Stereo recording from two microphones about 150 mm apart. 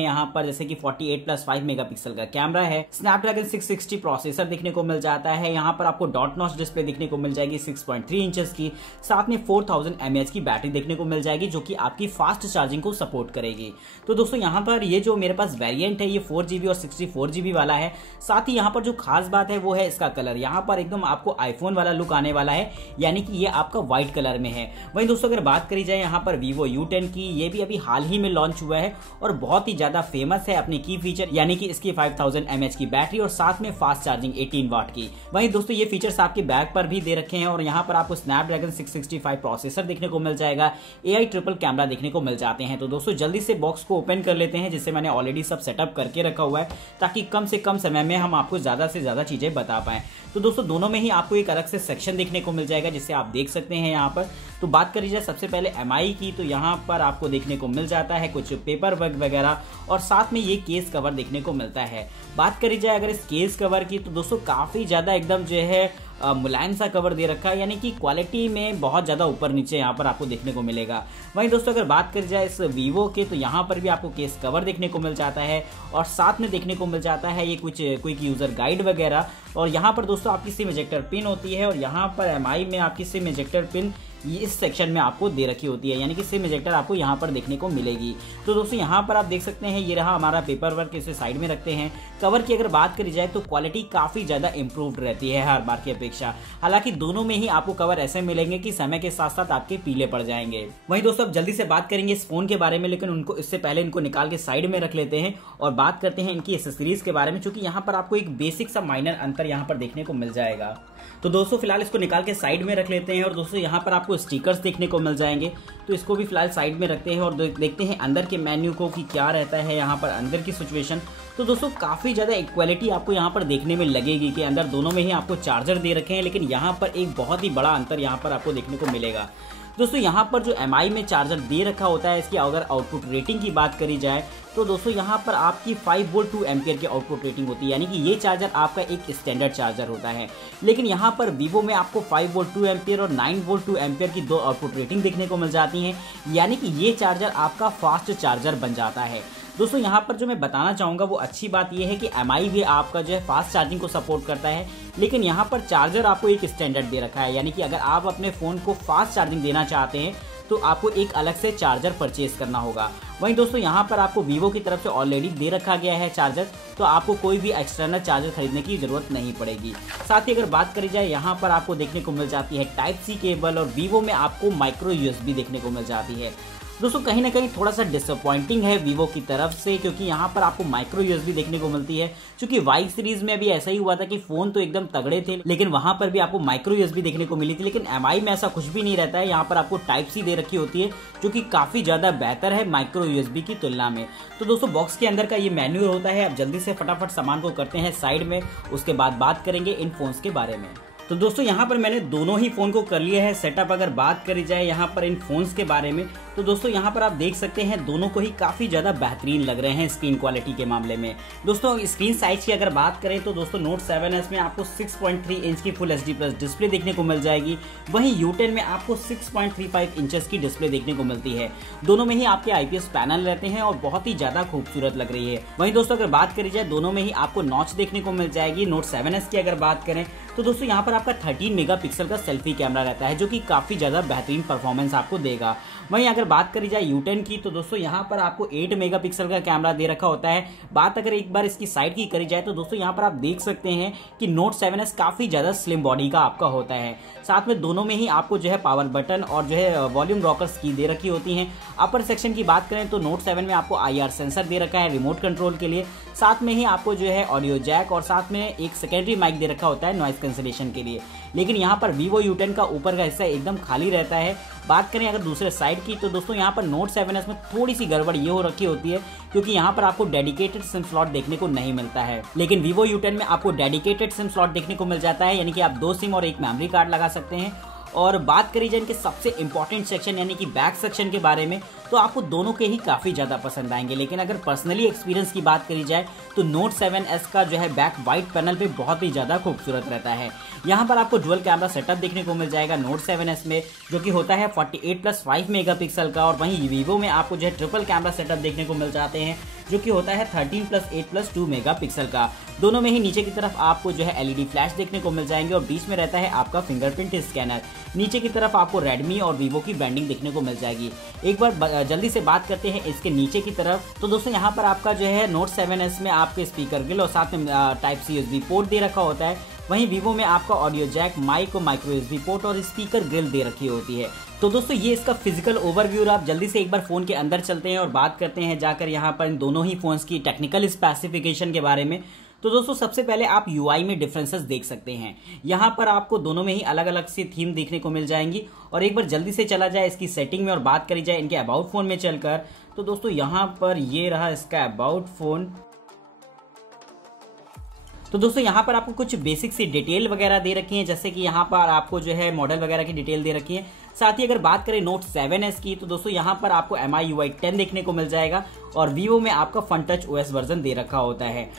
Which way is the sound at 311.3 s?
40° right (ahead or behind).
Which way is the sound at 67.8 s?
40° right (ahead or behind).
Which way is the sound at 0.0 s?
40° right (ahead or behind).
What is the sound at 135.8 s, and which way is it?
Speech, 30° right (ahead or behind).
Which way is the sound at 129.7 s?
40° right (ahead or behind).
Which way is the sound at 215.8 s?
40° right (ahead or behind).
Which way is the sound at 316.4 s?
35° right (ahead or behind).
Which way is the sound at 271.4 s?
40° right (ahead or behind).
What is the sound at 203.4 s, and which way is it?
Speech, 40° right (ahead or behind).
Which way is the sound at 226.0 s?
35° right (ahead or behind).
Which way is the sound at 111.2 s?
55° right (ahead or behind).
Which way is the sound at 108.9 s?
55° right (ahead or behind).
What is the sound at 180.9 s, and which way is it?
Speech, 30° right (ahead or behind).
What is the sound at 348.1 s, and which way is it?
Speech, 40° right (ahead or behind).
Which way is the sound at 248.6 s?
35° right (ahead or behind).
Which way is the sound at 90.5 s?
35° right (ahead or behind).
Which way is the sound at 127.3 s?
40° right (ahead or behind).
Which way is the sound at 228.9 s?
45° right (ahead or behind).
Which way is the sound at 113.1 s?
55° right (ahead or behind).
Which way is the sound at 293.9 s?
40° right (ahead or behind).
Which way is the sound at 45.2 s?
40° right (ahead or behind).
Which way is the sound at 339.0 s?
35° right (ahead or behind).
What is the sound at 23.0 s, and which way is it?
Speech, 40° right (ahead or behind).